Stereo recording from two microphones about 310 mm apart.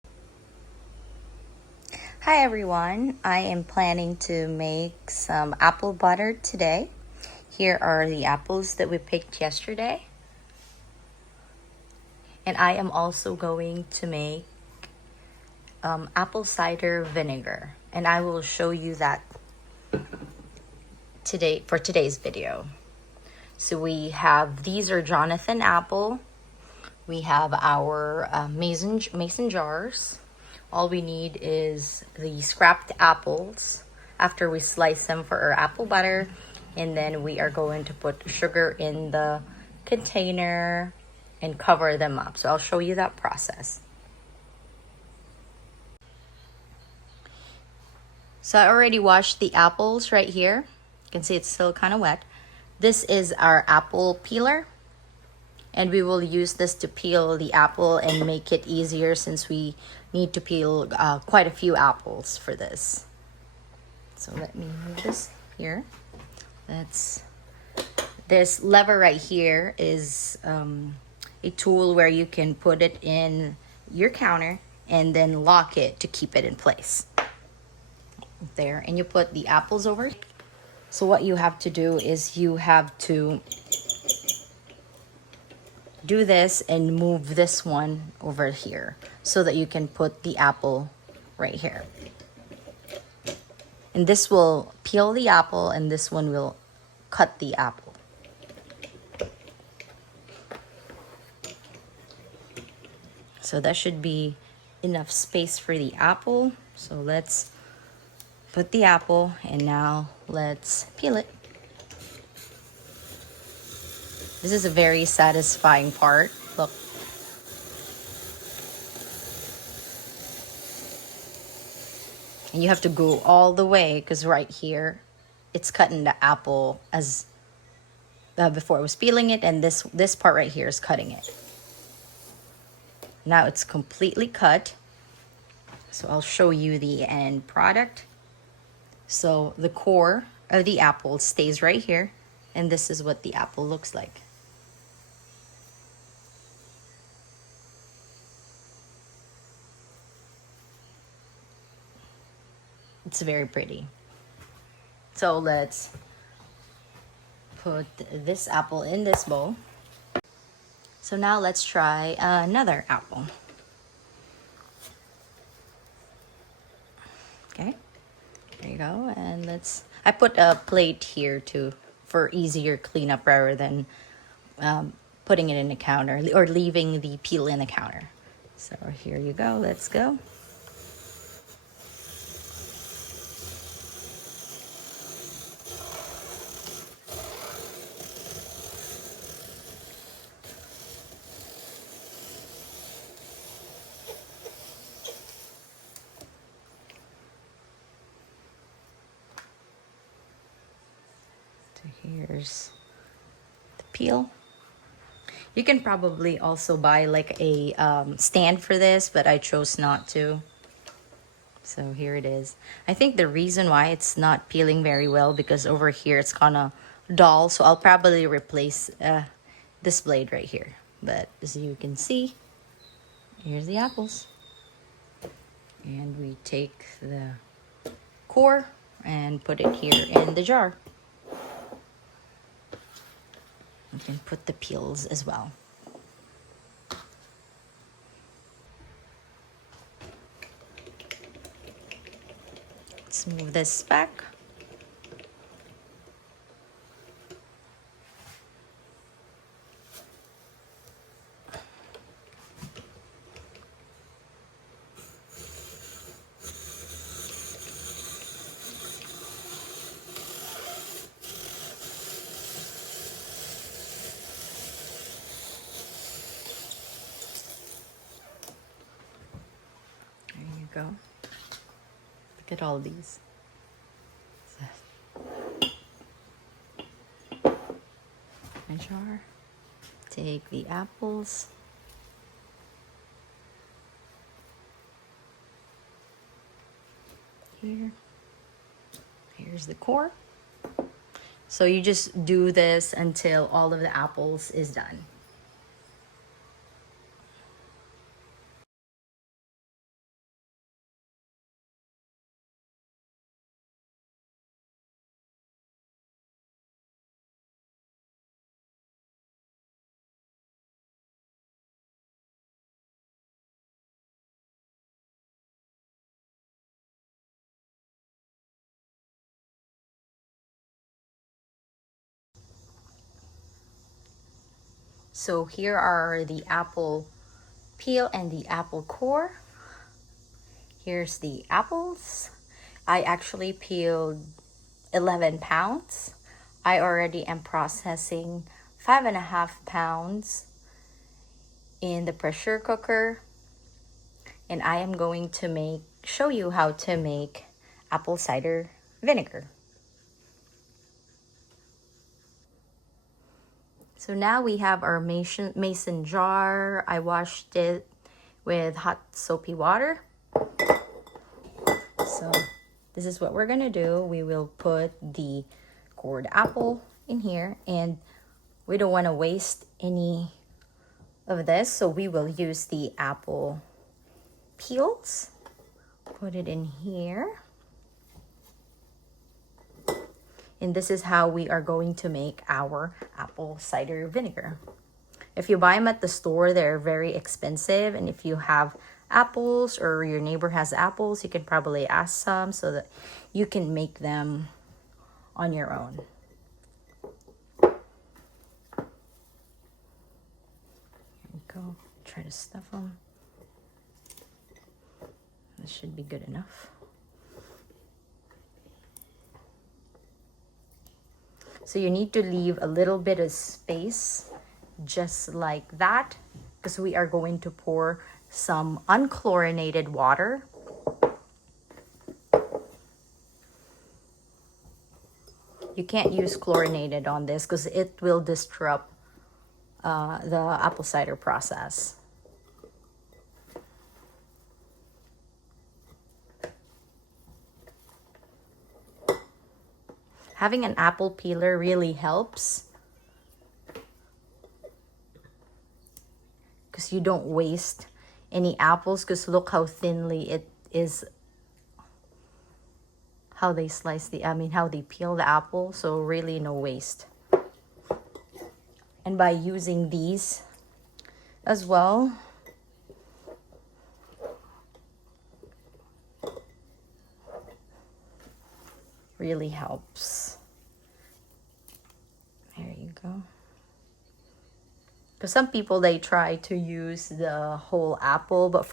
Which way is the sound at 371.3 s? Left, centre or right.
Centre.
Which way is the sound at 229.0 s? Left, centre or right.
Right.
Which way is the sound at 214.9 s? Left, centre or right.
Right.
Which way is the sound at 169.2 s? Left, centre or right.
Centre.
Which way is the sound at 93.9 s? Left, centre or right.
Centre.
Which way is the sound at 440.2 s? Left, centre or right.
Centre.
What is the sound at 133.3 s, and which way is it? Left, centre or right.
Speech, right.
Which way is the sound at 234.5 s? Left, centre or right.
Right.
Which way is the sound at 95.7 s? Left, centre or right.
Centre.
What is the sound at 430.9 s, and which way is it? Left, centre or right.
A woman's voice, centre.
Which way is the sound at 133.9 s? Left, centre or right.
Right.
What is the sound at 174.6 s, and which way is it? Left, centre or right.
Speech, centre.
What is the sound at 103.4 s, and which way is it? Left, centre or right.
A woman's voice, centre.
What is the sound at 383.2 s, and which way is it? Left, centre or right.
Speech, centre.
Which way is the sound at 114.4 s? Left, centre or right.
Centre.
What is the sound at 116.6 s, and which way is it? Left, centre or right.
Speech, centre.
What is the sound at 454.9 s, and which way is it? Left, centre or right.
Speech, centre.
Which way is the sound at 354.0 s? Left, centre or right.
Centre.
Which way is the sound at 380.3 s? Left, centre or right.
Centre.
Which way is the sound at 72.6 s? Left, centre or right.
Right.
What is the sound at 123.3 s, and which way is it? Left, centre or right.
A woman's voice, right.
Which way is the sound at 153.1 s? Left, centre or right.
Centre.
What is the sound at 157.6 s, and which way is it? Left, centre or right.
A woman's voice, right.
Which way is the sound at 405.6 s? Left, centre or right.
Centre.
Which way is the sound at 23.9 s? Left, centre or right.
Centre.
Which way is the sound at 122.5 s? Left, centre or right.
Right.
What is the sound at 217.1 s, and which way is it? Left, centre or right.
Speech, right.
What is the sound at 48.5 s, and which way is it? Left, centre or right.
A woman's voice, right.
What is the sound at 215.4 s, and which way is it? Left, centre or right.
Speech, right.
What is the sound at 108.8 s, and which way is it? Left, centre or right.
Speech, right.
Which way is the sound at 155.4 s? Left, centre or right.
Centre.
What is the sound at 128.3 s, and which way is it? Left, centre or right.
A woman's voice, centre.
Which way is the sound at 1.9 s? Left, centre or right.
Centre.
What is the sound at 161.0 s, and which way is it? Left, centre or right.
A woman's voice, centre.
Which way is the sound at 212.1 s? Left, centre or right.
Right.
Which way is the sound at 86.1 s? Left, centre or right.
Right.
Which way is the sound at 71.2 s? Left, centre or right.
Right.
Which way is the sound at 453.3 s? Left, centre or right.
Centre.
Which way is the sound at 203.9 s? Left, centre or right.
Right.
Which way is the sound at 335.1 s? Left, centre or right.
Centre.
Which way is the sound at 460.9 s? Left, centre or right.
Centre.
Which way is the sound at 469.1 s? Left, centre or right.
Centre.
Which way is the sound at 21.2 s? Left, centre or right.
Centre.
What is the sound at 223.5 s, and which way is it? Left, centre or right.
Speech, centre.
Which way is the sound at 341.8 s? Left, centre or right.
Centre.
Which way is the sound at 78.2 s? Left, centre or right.
Right.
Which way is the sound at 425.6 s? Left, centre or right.
Centre.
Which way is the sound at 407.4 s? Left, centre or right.
Centre.